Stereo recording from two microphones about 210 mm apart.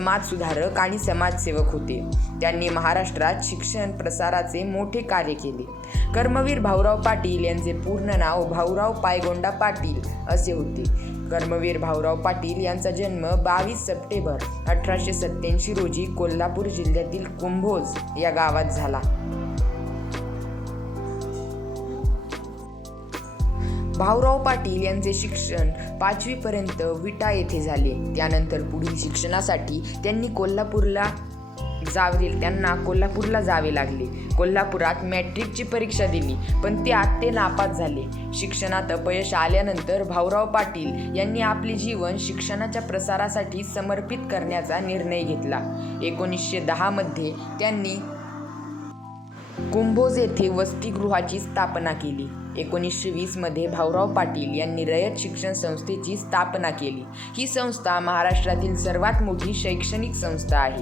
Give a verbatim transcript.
समाजसुधारक आणि समाजसेवक होते. त्यांनी महाराष्ट्रात शिक्षण प्रसाराचे मोठे कार्य केले. कर्मवीर भाऊराव पाटील यांचे पूर्ण नाव भाऊराव पायगोंडा पाटील असे होते. कर्मवीर भाऊराव पाटील यांचा जन्म बावीस सप्टेंबर अठराशे सत्त्याऐंशी रोजी कोल्हापूर जिल्ह्यातील कुंभोज या गावात झाला. भाऊराव पाटील यांचे शिक्षण पाचवीपर्यंत विटा येथे झाले. त्यानंतर पुढील शिक्षणासाठी त्यांनी कोल्हापूरला जावे त्यांना कोल्हापूरला जावे लागले. कोल्हापुरात मॅट्रिकची परीक्षा दिली, पण त्यात ते नापास झाले. शिक्षणात अपयश आल्यानंतर भाऊराव पाटील यांनी आपले जीवन शिक्षणाच्या प्रसारासाठी समर्पित करण्याचा निर्णय घेतला. एकोणीसशे दहामध्ये त्यांनी कुंभोज येथे वसतिगृहाची स्थापना केली. एकोणीसशे वीसमध्ये भाऊराव पाटील यांनी रयत शिक्षण संस्थेची स्थापना केली. ही संस्था महाराष्ट्रातील सर्वात मोठी शैक्षणिक संस्था आहे.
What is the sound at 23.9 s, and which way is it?
Speech, 15° left (ahead or behind).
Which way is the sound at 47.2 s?
20° left (ahead or behind).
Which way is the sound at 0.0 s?
10° left (ahead or behind).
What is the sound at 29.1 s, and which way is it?
Speech, 25° left (ahead or behind).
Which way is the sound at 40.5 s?
5° left (ahead or behind).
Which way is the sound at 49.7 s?
15° left (ahead or behind).